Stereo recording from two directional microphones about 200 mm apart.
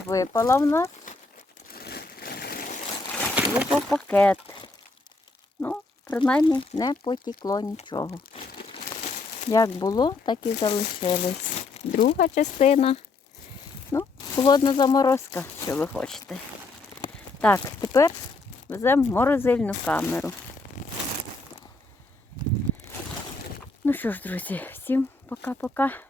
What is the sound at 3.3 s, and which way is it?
Speech, 5° right (ahead or behind).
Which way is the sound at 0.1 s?
15° left (ahead or behind).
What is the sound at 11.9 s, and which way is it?
Speech, 45° left (ahead or behind).